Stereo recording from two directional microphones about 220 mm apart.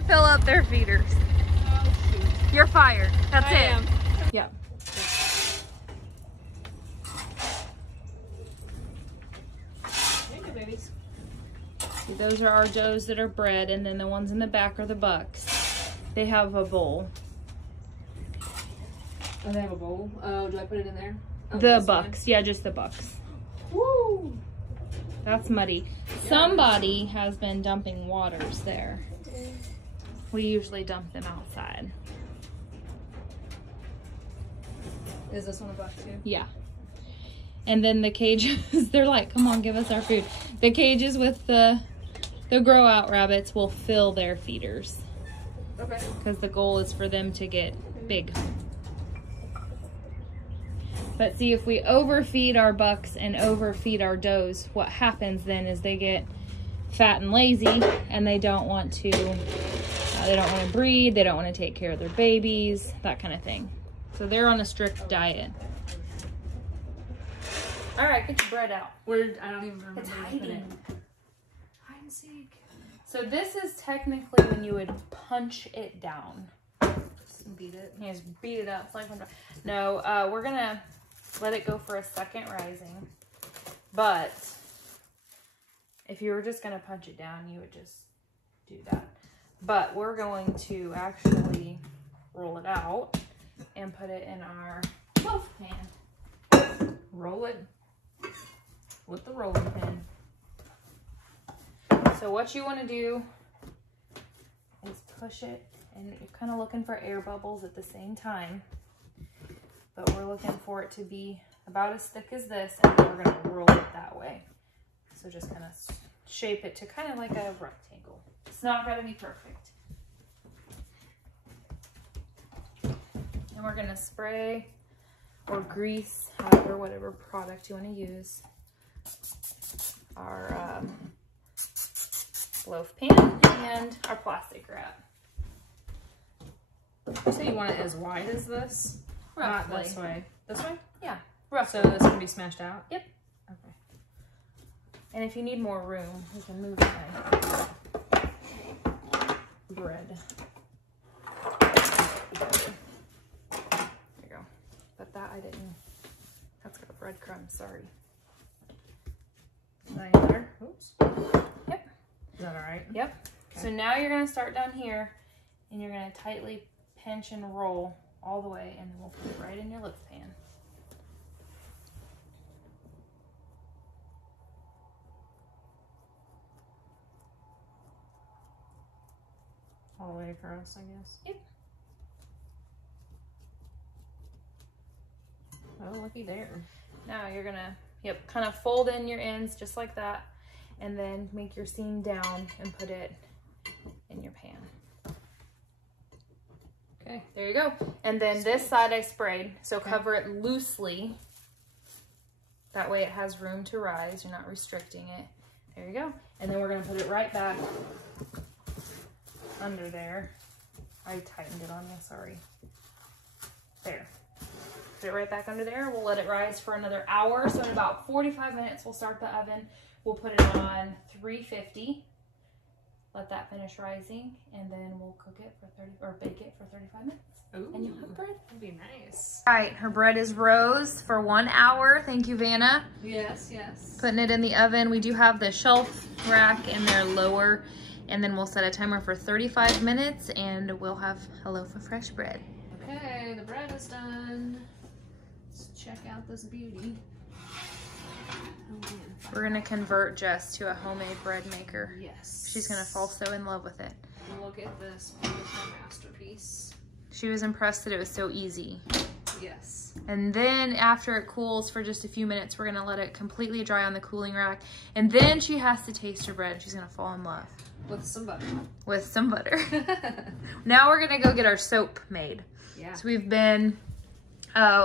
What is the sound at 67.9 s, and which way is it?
Speech, 20° right (ahead or behind).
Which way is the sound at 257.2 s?
15° right (ahead or behind).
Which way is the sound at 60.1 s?
10° left (ahead or behind).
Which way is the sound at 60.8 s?
10° left (ahead or behind).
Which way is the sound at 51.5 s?
10° left (ahead or behind).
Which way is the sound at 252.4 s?
20° right (ahead or behind).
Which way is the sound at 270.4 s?
10° right (ahead or behind).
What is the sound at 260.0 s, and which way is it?
A woman's voice, 15° right (ahead or behind).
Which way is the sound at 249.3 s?
15° right (ahead or behind).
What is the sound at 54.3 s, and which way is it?
Speech, 45° left (ahead or behind).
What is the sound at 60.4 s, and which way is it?
Speech, centre (ahead or behind).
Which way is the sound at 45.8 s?
Centre (ahead or behind).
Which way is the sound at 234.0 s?
15° right (ahead or behind).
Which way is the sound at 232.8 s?
5° right (ahead or behind).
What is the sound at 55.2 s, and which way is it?
A woman's voice, 10° left (ahead or behind).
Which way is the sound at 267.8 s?
Centre (ahead or behind).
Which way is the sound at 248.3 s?
Centre (ahead or behind).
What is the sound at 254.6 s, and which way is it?
Speech, centre (ahead or behind).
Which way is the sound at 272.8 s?
Centre (ahead or behind).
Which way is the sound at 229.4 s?
10° right (ahead or behind).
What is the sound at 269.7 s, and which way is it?
Speech, centre (ahead or behind).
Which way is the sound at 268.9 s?
15° right (ahead or behind).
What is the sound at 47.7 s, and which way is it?
Speech, 5° left (ahead or behind).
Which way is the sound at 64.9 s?
Centre (ahead or behind).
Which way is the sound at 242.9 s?
Centre (ahead or behind).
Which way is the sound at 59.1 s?
Centre (ahead or behind).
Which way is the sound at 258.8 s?
Centre (ahead or behind).